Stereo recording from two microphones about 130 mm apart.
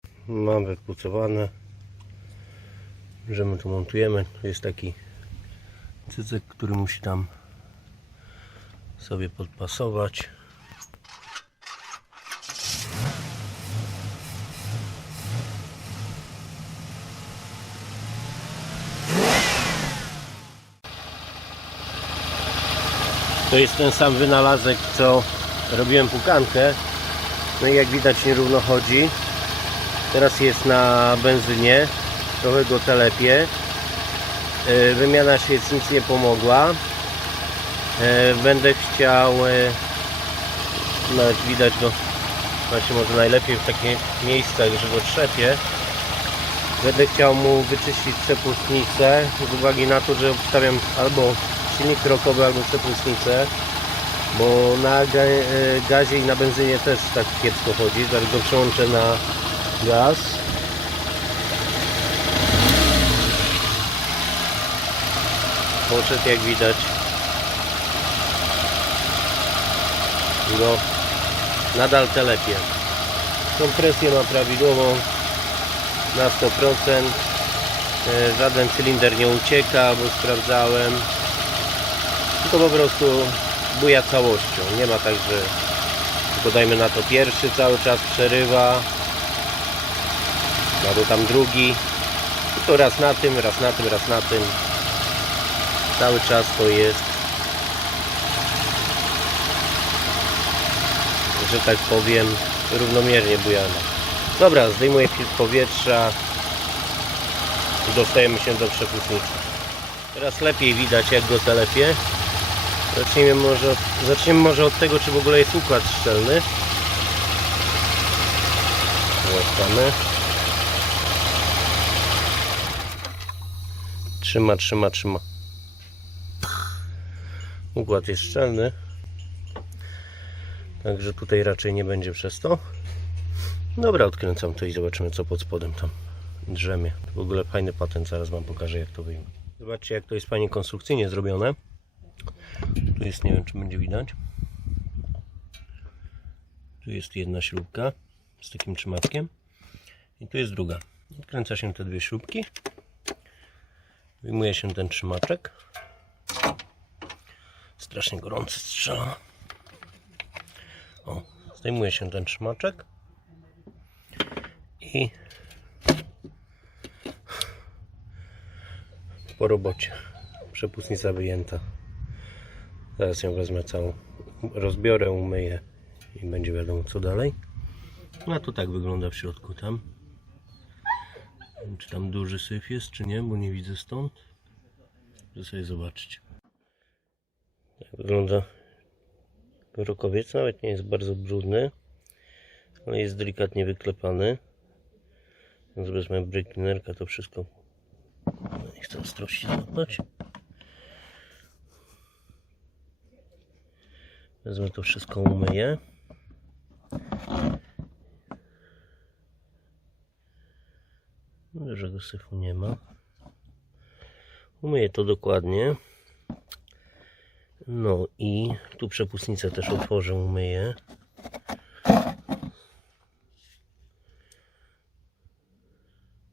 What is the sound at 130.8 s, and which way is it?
Speech, 30° left (ahead or behind).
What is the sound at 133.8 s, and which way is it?
Speech, 10° left (ahead or behind).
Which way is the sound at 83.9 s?
10° left (ahead or behind).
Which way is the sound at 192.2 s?
5° left (ahead or behind).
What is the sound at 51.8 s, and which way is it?
Speech, 25° left (ahead or behind).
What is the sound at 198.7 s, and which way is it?
Speech, 5° left (ahead or behind).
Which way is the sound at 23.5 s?
50° left (ahead or behind).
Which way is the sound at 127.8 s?
15° left (ahead or behind).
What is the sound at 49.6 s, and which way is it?
Speech, centre (ahead or behind).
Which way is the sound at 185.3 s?
Centre (ahead or behind).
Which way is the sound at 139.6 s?
15° left (ahead or behind).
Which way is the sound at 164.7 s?
10° left (ahead or behind).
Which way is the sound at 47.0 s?
15° left (ahead or behind).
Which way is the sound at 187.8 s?
10° left (ahead or behind).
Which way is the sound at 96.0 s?
Centre (ahead or behind).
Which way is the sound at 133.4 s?
25° left (ahead or behind).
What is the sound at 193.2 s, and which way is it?
Speech, 5° left (ahead or behind).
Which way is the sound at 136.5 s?
5° left (ahead or behind).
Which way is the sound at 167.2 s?
Centre (ahead or behind).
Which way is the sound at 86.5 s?
Centre (ahead or behind).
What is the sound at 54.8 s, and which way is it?
Speech, 25° left (ahead or behind).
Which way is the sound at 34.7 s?
15° left (ahead or behind).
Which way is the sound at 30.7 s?
10° left (ahead or behind).